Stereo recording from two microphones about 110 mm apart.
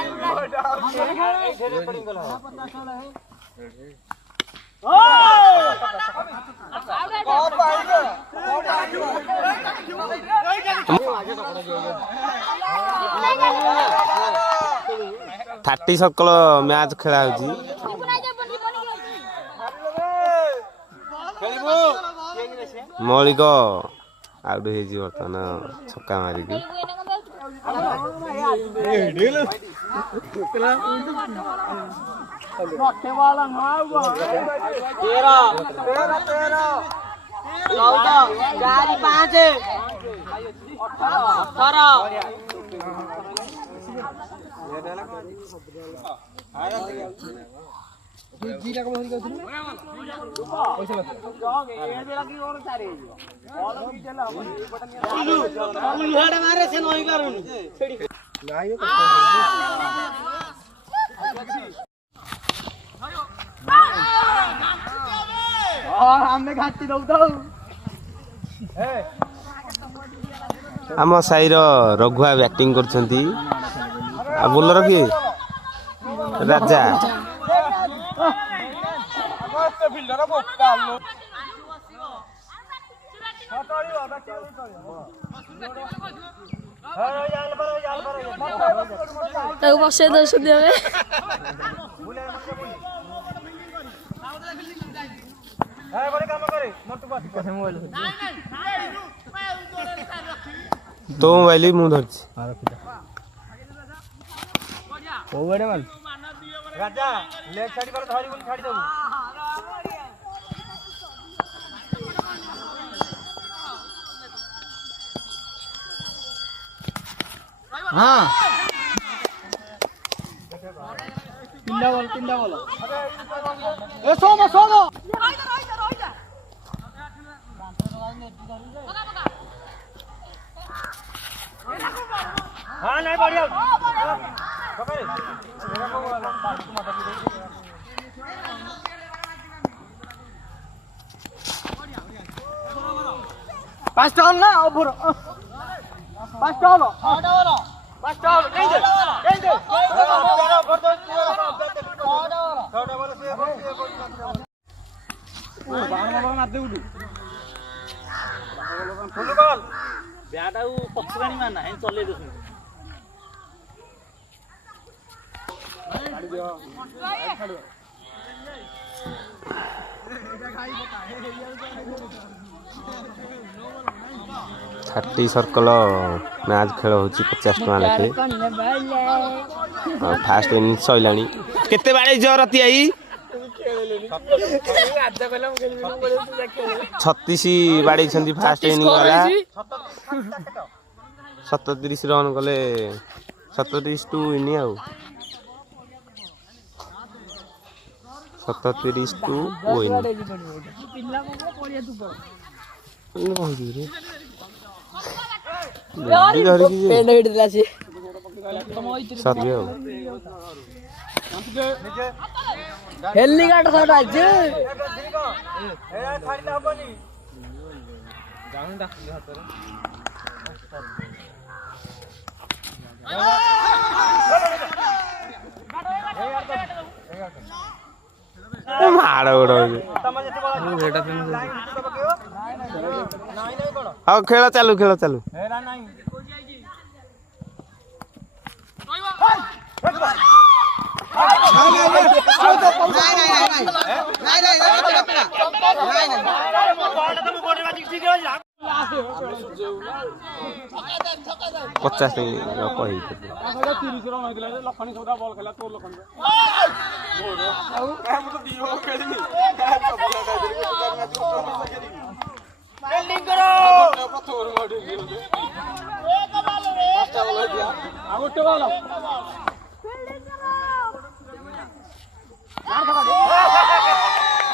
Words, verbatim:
thirty सकल match खेला मौलिक आउट हो बर्तमान छक्का मारिकी आम साईर रघुआ बैटिंग करछंती आ बोलर किए राजा बसे दस देवे तो मोबाइल मुँह धर राजा लेग साइड पर धरी बोल छाड़ी दऊ हां तीनटा बॉल तीनटा बॉल ए सोमा सोमा रोई जा रोई जा रोई जा हां नहीं बढ़िया पकड़ मेरा को माता की पांच टॉल ना ओवर पांच टॉल पांच टॉल कहीं दे कहीं दे तेरा भर दो छोटा बोल से ओ बाण बाण मार दे उडू फुल बॉल बैट आउ पक्षवाणी मारना है चले दे दियो छाड़ थर्टी सर्कल मैच खेल हो पचास टका लेखे फास्ट इनिंग सैला केते बाड़े जरती आई छत्तीस बाड़े फास्ट इनिंग वाला सततीस रन कले सततीस टू इनिंग आउ सततीस टू विन माड़ हाँ खेल चालू खेल चालू पचास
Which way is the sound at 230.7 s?
15° left (ahead or behind).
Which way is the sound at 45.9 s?
80° right.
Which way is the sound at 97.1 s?
35° right (ahead or behind).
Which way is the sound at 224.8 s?
85° left.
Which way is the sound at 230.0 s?
20° right (ahead or behind).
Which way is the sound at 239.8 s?
25° left (ahead or behind).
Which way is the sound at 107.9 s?
20° right (ahead or behind).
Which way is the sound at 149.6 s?
45° right (ahead or behind).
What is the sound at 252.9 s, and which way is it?
Speech, 15° right (ahead or behind).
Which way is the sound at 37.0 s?
45° right (ahead or behind).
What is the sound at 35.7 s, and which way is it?
Speech, 25° right (ahead or behind).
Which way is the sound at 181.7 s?
75° right (ahead or behind).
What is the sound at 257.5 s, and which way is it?
Speech, 50° left (ahead or behind).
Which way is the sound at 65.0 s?
45° left (ahead or behind).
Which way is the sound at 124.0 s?
65° right (ahead or behind).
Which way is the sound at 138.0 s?
15° right (ahead or behind).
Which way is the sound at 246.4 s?
15° left (ahead or behind).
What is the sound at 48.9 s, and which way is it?
Speech, 35° right (ahead or behind).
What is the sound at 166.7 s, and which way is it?
Speech, 25° right (ahead or behind).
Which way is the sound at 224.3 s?
25° left (ahead or behind).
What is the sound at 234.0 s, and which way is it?
Speech, 25° right (ahead or behind).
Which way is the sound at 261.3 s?
30° right (ahead or behind).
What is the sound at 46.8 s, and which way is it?
Speech, 55° right (ahead or behind).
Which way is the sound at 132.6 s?
Centre (ahead or behind).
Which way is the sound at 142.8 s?
65° left (ahead or behind).